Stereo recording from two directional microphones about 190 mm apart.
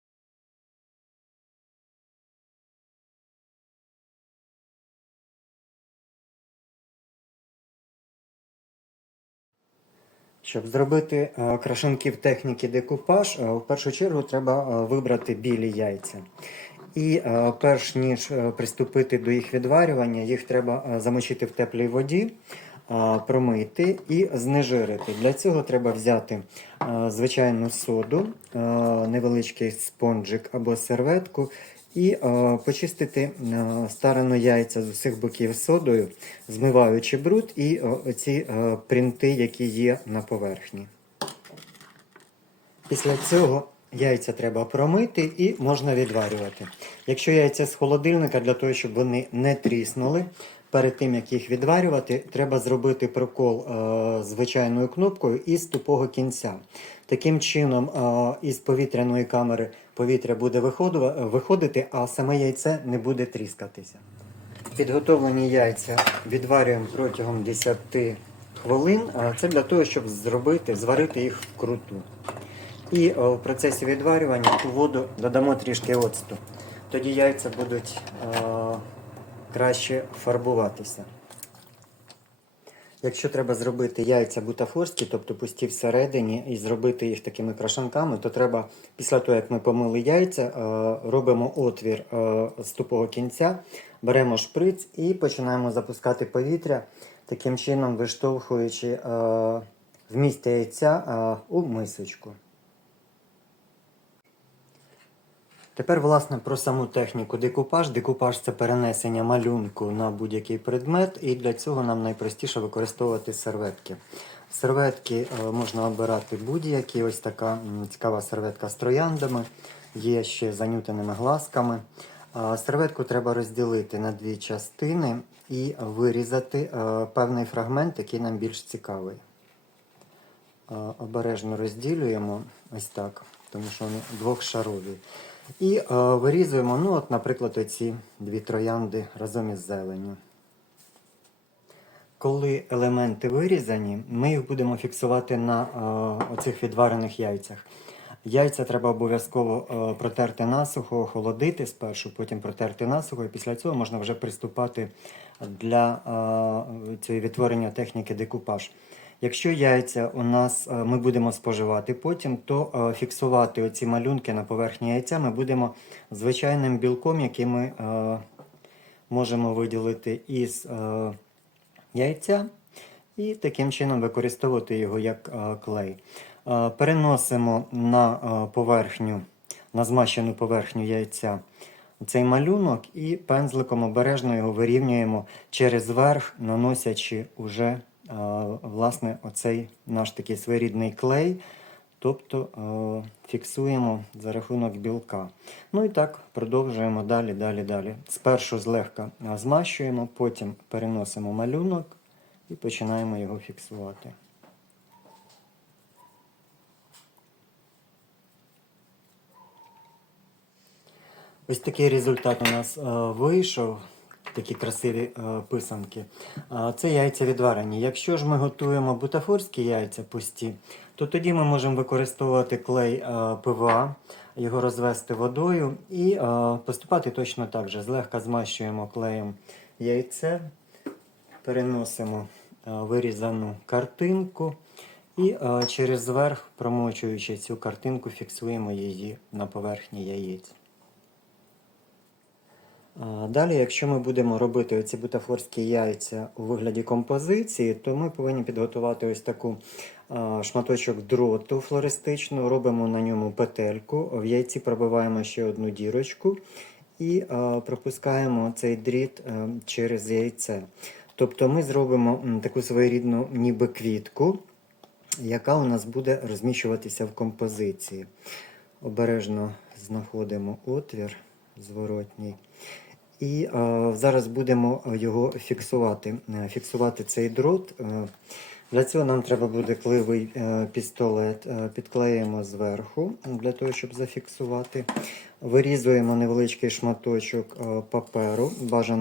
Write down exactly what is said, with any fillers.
Щоб зробити крашенки в техніці декупаж, в першу чергу треба вибрати білі яйця. І перш ніж приступити до їх відварювання, їх треба замочити в теплій воді, промити і знежирити. Для цього треба взяти звичайну соду, невеличкий спонжик або серветку і почистити старано яйця з усіх боків содою, змиваючи бруд і оці принти, які є на поверхні. Після цього яйця треба промити і можна відварювати. Якщо яйця з холодильника, для того, щоб вони не тріснули, перед тим, як їх відварювати, треба зробити прокол е, звичайною кнопкою із тупого кінця. Таким чином, е, із повітряної камери повітря буде виходити, а саме яйце не буде тріскатися. Підготовлені яйця відварюємо протягом десяти хвилин. Це для того, щоб зробити, зварити їх вкруту. І в процесі відварювання у воду додамо трішки оцту. Тоді яйця будуть е, краще фарбуватися. Якщо треба зробити яйця бутафорські, тобто пусті всередині, і зробити їх такими крашанками, то треба, після того, як ми помили яйця, е, робимо отвір е, з тупого кінця, беремо шприц і починаємо запускати повітря, таким чином виштовхуючи е, вміст яйця е, у мисочку. Тепер, власне, про саму техніку декупаж. Декупаж – це перенесення малюнку на будь-який предмет, і для цього нам найпростіше використовувати серветки. Серветки можна обирати будь-які, ось така цікава серветка з трояндами, є ще з анютиними глазками. Серветку треба розділити на дві частини і вирізати певний фрагмент, який нам більш цікавий. Обережно розділюємо ось так, тому що вони двохшарові. І е, вирізуємо, ну от, наприклад, оці дві троянди разом із зеленню. Коли елементи вирізані, ми їх будемо фіксувати на е, оцих відварених яйцях. Яйця треба обов'язково е, протерти насухо, охолодити спершу, потім протерти насухо, і після цього можна вже приступати для е, цієї відтворення техніки декупаж. Якщо яйця у нас ми будемо споживати потім, то фіксувати оці малюнки на поверхні яйця ми будемо звичайним білком, який ми можемо виділити із яйця і таким чином використовувати його як клей. Переносимо на поверхню, на змащену поверхню яйця цей малюнок і пензликом обережно його вирівнюємо через верх, наносячи уже власне, оцей наш такий своєрідний клей, тобто фіксуємо за рахунок білка. Ну і так продовжуємо далі, далі, далі. Спершу злегка змащуємо, потім переносимо малюнок і починаємо його фіксувати. Ось такий результат у нас вийшов. Такі красиві е, писанки. Е, це яйця відварені. Якщо ж ми готуємо бутафорські яйця пусті, то тоді ми можемо використовувати клей е, пе ве а, його розвести водою і е, поступати точно так же. Злегка змащуємо клеєм яйце, переносимо е, вирізану картинку і е, через верх, промочуючи цю картинку, фіксуємо її на поверхні яєць. Далі, якщо ми будемо робити оці бутафорські яйця у вигляді композиції, то ми повинні підготувати ось таку шматочок дроту флористичну, робимо на ньому петельку, в яйці пробиваємо ще одну дірочку і пропускаємо цей дріт через яйце. Тобто ми зробимо таку своєрідну ніби квітку, яка у нас буде розміщуватися в композиції. Обережно знаходимо отвір зворотній. І е, зараз будемо його фіксувати, фіксувати цей дрот. Для цього нам треба буде клеєвий е, пістолет, е, підклеїмо зверху, для того, щоб зафіксувати. Вирізуємо невеличкий шматочок е, паперу, бажано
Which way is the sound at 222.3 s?
35° left (ahead or behind).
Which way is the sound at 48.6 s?
45° left (ahead or behind).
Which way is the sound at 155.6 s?
35° left (ahead or behind).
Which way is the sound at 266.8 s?
45° left (ahead or behind).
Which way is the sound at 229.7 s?
45° left (ahead or behind).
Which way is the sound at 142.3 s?
30° left (ahead or behind).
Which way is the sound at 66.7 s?
30° left (ahead or behind).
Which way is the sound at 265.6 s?
45° left (ahead or behind).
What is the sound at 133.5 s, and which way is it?
Speech, 30° left (ahead or behind).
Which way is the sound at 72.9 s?
35° left (ahead or behind).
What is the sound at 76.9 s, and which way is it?
Speech, 30° left (ahead or behind).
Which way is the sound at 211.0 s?
25° left (ahead or behind).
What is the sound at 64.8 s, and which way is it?
Speech, 30° left (ahead or behind).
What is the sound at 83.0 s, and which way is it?
Speech, 15° left (ahead or behind).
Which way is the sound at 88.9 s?
30° left (ahead or behind).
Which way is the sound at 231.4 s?
50° left (ahead or behind).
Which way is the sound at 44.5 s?
40° left (ahead or behind).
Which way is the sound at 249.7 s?
40° left (ahead or behind).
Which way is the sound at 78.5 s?
25° left (ahead or behind).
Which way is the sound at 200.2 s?
35° left (ahead or behind).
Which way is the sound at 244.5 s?
30° left (ahead or behind).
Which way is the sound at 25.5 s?
50° left (ahead or behind).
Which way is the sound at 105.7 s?
15° left (ahead or behind).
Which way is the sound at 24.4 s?
35° left (ahead or behind).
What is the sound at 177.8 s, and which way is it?
Speech, 35° left (ahead or behind).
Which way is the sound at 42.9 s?
35° left (ahead or behind).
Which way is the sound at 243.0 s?
30° left (ahead or behind).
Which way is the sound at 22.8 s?
45° left (ahead or behind).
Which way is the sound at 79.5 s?
40° left (ahead or behind).